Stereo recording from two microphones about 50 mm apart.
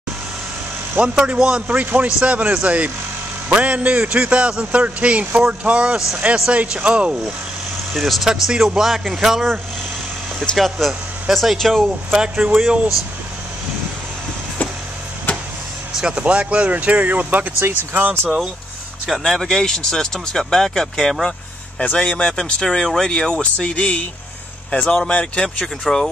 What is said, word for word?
one thirty-one three twenty-seven is a brand new two thousand thirteen Ford Taurus S H O. It is tuxedo black in color. It's got the S H O factory wheels. It's got the black leather interior with bucket seats and console. It's got navigation system. It's got backup camera. Has A M F M stereo radio with C D. Has automatic temperature control.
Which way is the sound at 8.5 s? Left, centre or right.
Centre.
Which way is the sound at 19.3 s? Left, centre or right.
Centre.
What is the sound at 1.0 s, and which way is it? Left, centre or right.
A man's voice, centre.